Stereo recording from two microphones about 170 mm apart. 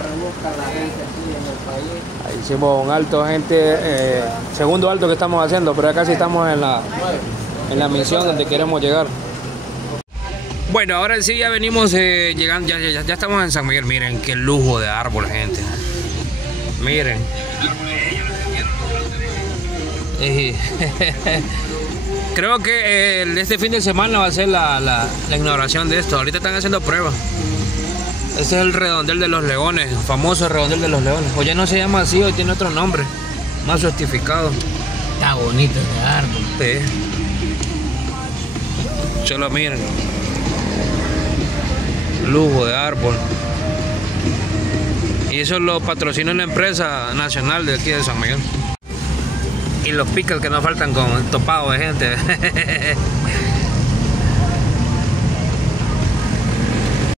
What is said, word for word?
Hicimos un alto, gente, eh, segundo alto que estamos haciendo, pero ya casi estamos en la, en la misión donde queremos llegar. Bueno, ahora sí ya venimos eh, llegando, ya, ya, ya estamos en San Miguel. Miren qué lujo de árbol, gente. Miren. Creo que eh, este fin de semana va a ser la, la, la inauguración de esto. Ahorita están haciendo pruebas. Este es el redondel de los leones, el famoso redondel de los leones. Hoy ya no se llama así, hoy tiene otro nombre, más sofistificado. Está bonito este árbol. Sí. Solo miren. Lujo de árbol. Y eso lo patrocina una empresa nacional de aquí de San Miguel. Y los pickles que nos faltan con el topado de gente.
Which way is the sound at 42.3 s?
10° left (ahead or behind).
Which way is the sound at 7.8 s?
40° right (ahead or behind).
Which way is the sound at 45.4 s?
15° left (ahead or behind).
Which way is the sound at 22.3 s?
25° left (ahead or behind).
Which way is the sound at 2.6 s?
20° right (ahead or behind).